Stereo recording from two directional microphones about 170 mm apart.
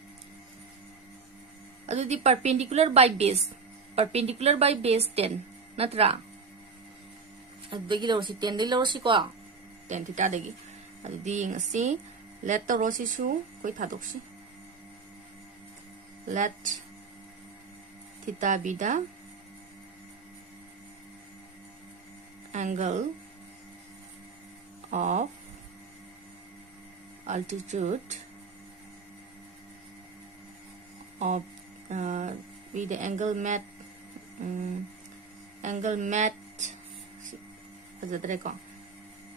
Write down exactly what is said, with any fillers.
ꯑꯗꯨꯗꯤ perpendicular by base perpendicular by base ten natra adagi lorosi ten dagi lorosi ko ten theta dagi adudi ngasi let to rosi su koi thadoksi let theta be the angle of altitude of uh, with the angle mat um, angle mat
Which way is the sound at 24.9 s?
45° right (ahead or behind).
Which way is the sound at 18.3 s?
45° right (ahead or behind).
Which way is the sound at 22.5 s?
45° right (ahead or behind).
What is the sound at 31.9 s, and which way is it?
Speech, 45° right (ahead or behind).